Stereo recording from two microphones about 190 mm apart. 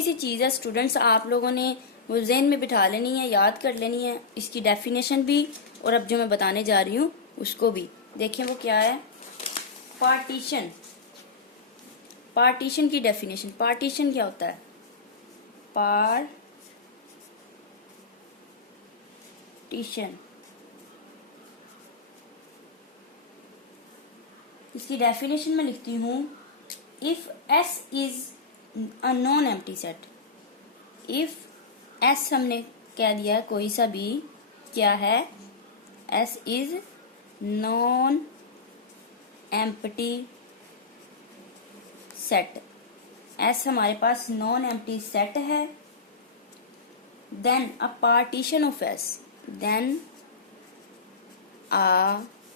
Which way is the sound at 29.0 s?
55° left (ahead or behind).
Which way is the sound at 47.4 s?
60° left (ahead or behind).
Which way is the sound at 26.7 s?
60° left (ahead or behind).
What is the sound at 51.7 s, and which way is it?
Speech, 55° left (ahead or behind).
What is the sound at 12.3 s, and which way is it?
A woman's voice, 60° left (ahead or behind).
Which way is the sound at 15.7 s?
55° left (ahead or behind).